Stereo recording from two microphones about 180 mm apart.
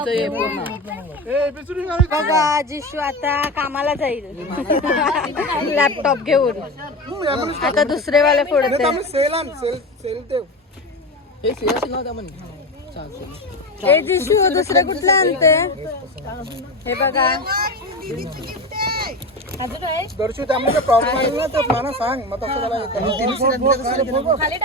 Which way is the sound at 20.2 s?
30° right (ahead or behind).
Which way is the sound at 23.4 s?
55° right (ahead or behind).